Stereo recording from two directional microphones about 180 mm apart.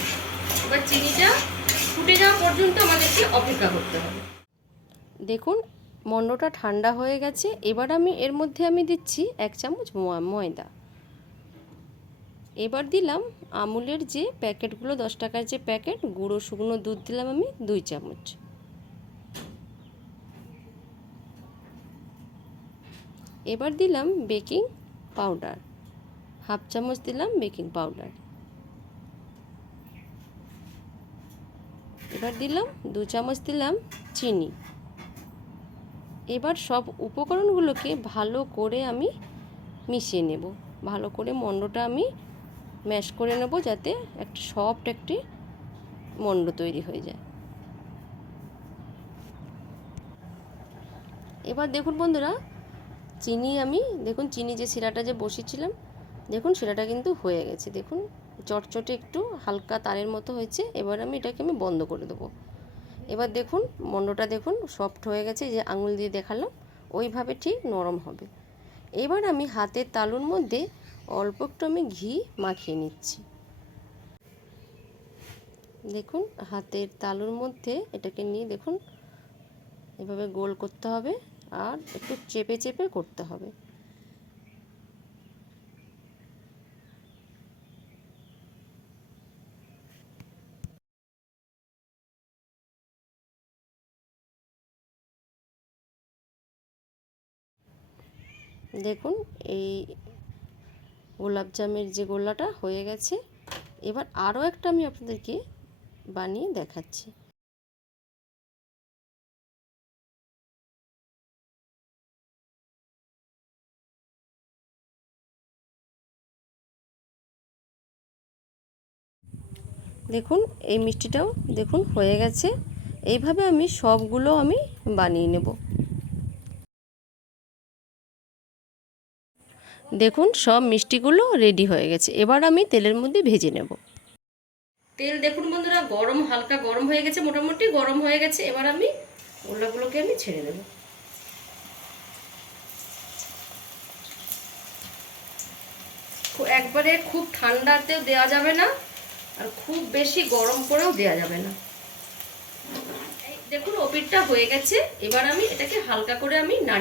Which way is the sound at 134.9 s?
65° right (ahead or behind).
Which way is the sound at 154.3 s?
70° right (ahead or behind).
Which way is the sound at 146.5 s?
65° right (ahead or behind).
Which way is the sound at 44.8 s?
25° left (ahead or behind).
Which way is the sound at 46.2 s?
20° left (ahead or behind).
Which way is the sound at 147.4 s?
70° right (ahead or behind).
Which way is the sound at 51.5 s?
30° left (ahead or behind).